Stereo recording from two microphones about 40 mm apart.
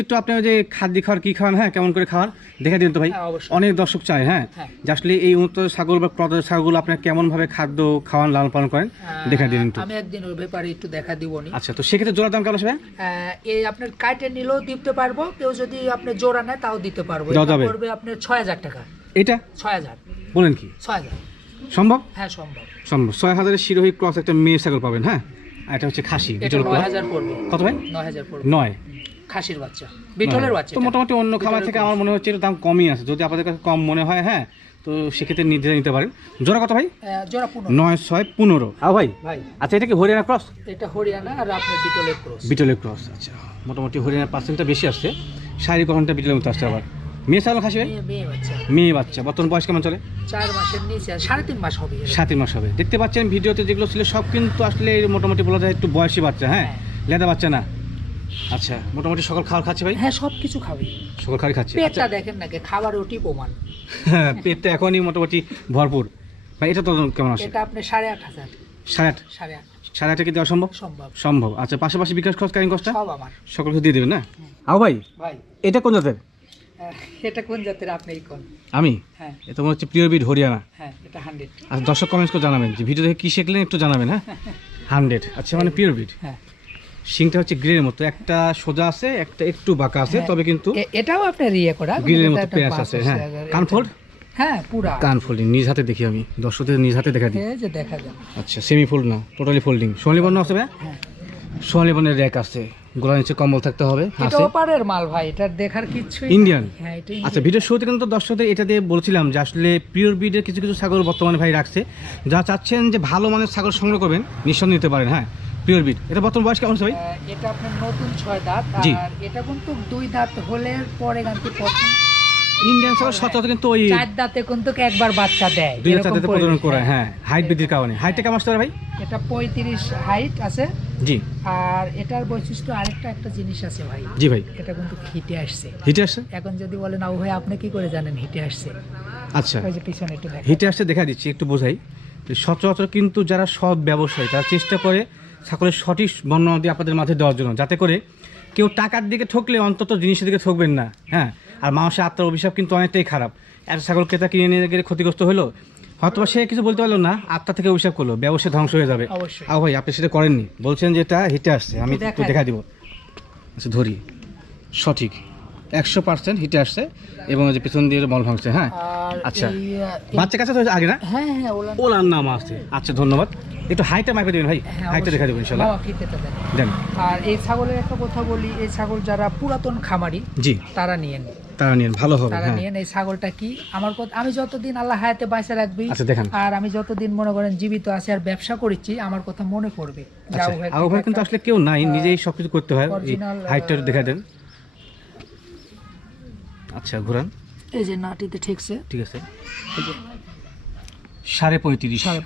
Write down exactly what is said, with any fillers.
একটু আপনি ওই যে খাদ্য খাওয়ার কি খাওয়ান, হ্যাঁ কেমন করে খাওয়ান দেখে দিন তো ভাই, অনেক দর্শক চায় হ্যাঁ যে আসলে এই উন্নত ছাগল বা প্রজাতির ছাগল আপনার কেমন ভাবে খাদ্য খাওয়ান লালন পালন করেন দেখে দিন একটু। আমি একদিন ওই ব্যাপারে একটু দেখা দিব নি। আচ্ছা, তো সেক্ষেত্রে জোড়া দাম কেমন আসবে? এই আপনার কাটে নিলেও দিতে পারবো, কেউ যদি আপনি জোড়া নেয় তাও দিতে পারবো। এটা পড়বে আপনার ছয় হাজার টাকা। এটা ছয় হাজার বলেন কি? ছয় হাজার সম্ভব? হ্যাঁ সম্ভব সম্ভব। ছয় হাজারের শিরোহী ক্রস একটা মেয়ে ছাগল পাবেন। হ্যাঁ, এটা হচ্ছে খাসি। এটা নয় হাজার পড়বে। কত ভাই? নয় হাজার পড়বে। নয় খাসির বাচ্চা, বিটলের বাচ্চা। তো মোটামুটি অন্য খামার থেকে আমার মনে হচ্ছে এর দাম কমই আছে, যদি আপনাদের কাছে কম মনে হয় হ্যাঁ তো সেক্ষেত্রে নির্ধারণ নিতে পারেন। জোড়া কত ভাই? জোড়া পনেরো। নয় ছয় পনেরো। আও ভাই ভাই আচ্ছা, এটা কি হরিয়ানা ক্রস? এটা হরিয়ানা আর আপনার বিটলের ক্রস। বিটলের ক্রস, আচ্ছা। মোটামুটি হরিয়ানার পার্সেন্টটা বেশি আসছে, শারীরিক গঠনটা বিটলের মতো আসছে। আবার মেয়ে ছাগল খাসি ভাই? মেয়ে বাচ্চা। মেয়ে বাচ্চা। বর্তমান বয়স কেমন চলে? চার মাসের নিচে, সাড়ে তিন মাস হবে। সাড়ে তিন মাস হবে। দেখতে পাচ্ছেন ভিডিওতে যেগুলো ছিল সব কিন্তু আসলে মোটামুটি বলা যায় একটু বয়সী বাচ্চা। হ্যাঁ, লেদা বাচ্চা না। আচ্ছা, মোটামুটি সকল খাবার খাচ্ছে ভাই? হ্যাঁ, সব কিছু খাবে, সকল খাবার খাচ্ছে। পেটটা দেখেন নাকি, খাবার ওটি প্রমাণ। হ্যাঁ, পেটটা এখনই মোটামুটি ভরপুর ভাই। এটা তো কেমন আছে? এটা আপনি সাড়ে আট হাজার। সাড়ে আট? সাড়ে আট। সাড়ে আটে কি দেওয়া সম্ভব? সম্ভব সম্ভব। আচ্ছা, পাশাপাশি বিকাশ খরচ কারিং কষ্ট সব আমার, সকল কিছু দিয়ে দেবেন না? আও ভাই ভাই এটা কোন জাতের? এটা কোন জাতের আপনি কোন? আমি? হ্যাঁ, এটা মনে হচ্ছে পিওর বিট হরিয়ানা। হ্যাঁ, এটা হান্ড্রেড। আচ্ছা, দর্শক কমেন্টস করে জানাবেন যে ভিডিও দেখে কি শিখলেন একটু জানাবেন। হ্যাঁ, হান্ড্রেড। আচ্ছা, মানে পিওর বিট। হ্যাঁ, শিংটা হচ্ছে গ্রিলের মতো, একটা সোজা আছে একটা একটু বাঁকা আছে, তবে কিন্তু এটাও আপনার ইয়ে করা গ্রিলের মতো পেঁয়াজ আছে। হ্যাঁ, কানফোল্ড। হ্যাঁ, পুরা কানফোল্ডিং নিজ হাতে দেখি আমি, দর্শকদের নিজ হাতে দেখা দিই। এই যে দেখা যায়। আচ্ছা, সেমি ফোল্ড না, টোটালি ফোল্ডিং। সোনালী বর্ণ আছে ভাই? হ্যাঁ, সোনালী বর্ণের র‍্যাক আছে, গোলা নিচে কম্বল থাকতে হবে। এটা ওপারের মাল ভাই, এটা দেখার কিছুই ইন্ডিয়ান। হ্যাঁ, এটা আচ্ছা। ভিডিও শুরুতে কিন্তু দর্শকদের এটা দিয়ে বলছিলাম যে আসলে পিওর ব্রিডের কিছু কিছু ছাগল বর্তমানে ভাই রাখছে, যা চাচ্ছেন যে ভালো মানের ছাগল সংগ্রহ করবেন নিঃসন্দেহে নিতে পারেন। হ্যাঁ, পিওর বিট। এটা বর্তমান বয়স কেমন আছে ভাই? এটা আপনার নতুন ছয় দাঁত, আর এটা কিন্তু দুই দাঁত হলে পরে গানটি প্রথম ইন্ডিয়ান ছাগল সচরাচর কিন্তু ওই চার দাঁতে কিন্তু একবার বাচ্চা দেয়, দুই দাঁতে প্রজনন করে। হ্যাঁ, হাইট বৃদ্ধির কারণে। হাইটটা কেমন আসছে ভাই? এটা পঁয়ত্রিশ হাইট আছে। জি। আর এটার বৈশিষ্ট্য আরেকটা একটা জিনিস আছে ভাই। জি ভাই। এটা কিন্তু হিটে আসছে। হিটে আসছে? এখন যদি বলেন আও ভাই আপনি কি করে জানেন হিটে আসছে? আচ্ছা, ওই যে পিছনে একটু দেখেন। হিটে আসছে দেখা দিচ্ছি, একটু বোঝাই। সচরাচর কিন্তু যারা সৎ ব্যবসায়ী তারা চেষ্টা করে ছাগলের সঠিক বর্ণনা দিয়ে আপনাদের মাঝে দেওয়ার জন্য, যাতে করে কেউ টাকার দিকে ঠকলে অন্তত জিনিসের দিকে ঠকবেন না। হ্যাঁ, আর মানুষের আত্মার অভিশাপ কিন্তু অনেকটাই খারাপ। এত ছাগল ক্রেতা কিনে নিয়ে গেলে ক্ষতিগ্রস্ত হলো, হয়তো সে কিছু বলতে পারলো না, আত্মা থেকে অভিশাপ করলো, ব্যবসা ধ্বংস হয়ে যাবে। আও ভাই আপনি সেটা করেননি, বলছেন যে এটা হিটে আসছে, আমি একটু দেখা দিব। আচ্ছা, ধরি সঠিক একশো পার্সেন্ট হিটে আসছে এবং যে পিছন দিয়ে মল ভাঙছে। হ্যাঁ, আচ্ছা। বাচ্চা কাছে তো আগে না? হ্যাঁ হ্যাঁ, ওলার নাম আছে। আচ্ছা, ধন্যবাদ। একটু হাইটটা মাপে দেবেন ভাই, হাইটটা দেখা দেবেন ইনশাআল্লাহ। দেন। আর এই ছাগলের একটা কথা বলি, এই ছাগল যারা পুরাতন খামারি জি তারা নিয়েন, তারা নিয়েন, ভালো হবে। তারা নিয়েন। এই ছাগলটা কি আমার কথা, আমি যতদিন আল্লাহ হায়াতে বাইসা রাখবি, আচ্ছা দেখেন, আর আমি যতদিন মনে করেন জীবিত আছি আর ব্যবসা করেছি, আমার কথা মনে পড়বে। যাও ভাই, আও ভাই কিন্তু আসলে কেউ নাই, নিজেই সবকিছু করতে হয়। হাইটটা দেখা দেন। আচ্ছা, ঘুরান। এই যে নাটিতে ঠিকছে, ঠিক আছে। সাড়ে পঁয়ত্রিশ।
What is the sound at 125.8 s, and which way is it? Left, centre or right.
Speech, right.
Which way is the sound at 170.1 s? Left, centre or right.
Right.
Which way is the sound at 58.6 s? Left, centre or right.
Right.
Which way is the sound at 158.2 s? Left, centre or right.
Right.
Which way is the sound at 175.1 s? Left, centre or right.
Right.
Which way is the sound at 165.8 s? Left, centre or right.
Right.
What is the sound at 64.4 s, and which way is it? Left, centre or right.
Speech, right.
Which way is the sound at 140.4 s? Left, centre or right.
Right.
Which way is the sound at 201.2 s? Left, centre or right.
Right.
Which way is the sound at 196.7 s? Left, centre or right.
Right.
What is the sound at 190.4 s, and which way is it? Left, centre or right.
Speech, right.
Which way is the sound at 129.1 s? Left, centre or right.
Right.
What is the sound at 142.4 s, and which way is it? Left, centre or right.
Speech, right.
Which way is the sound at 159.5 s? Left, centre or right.
Right.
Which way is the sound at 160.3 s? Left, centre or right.
Right.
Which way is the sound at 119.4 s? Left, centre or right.
Right.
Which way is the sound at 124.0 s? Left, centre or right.
Right.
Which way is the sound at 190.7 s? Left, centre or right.
Right.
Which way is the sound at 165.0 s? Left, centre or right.
Right.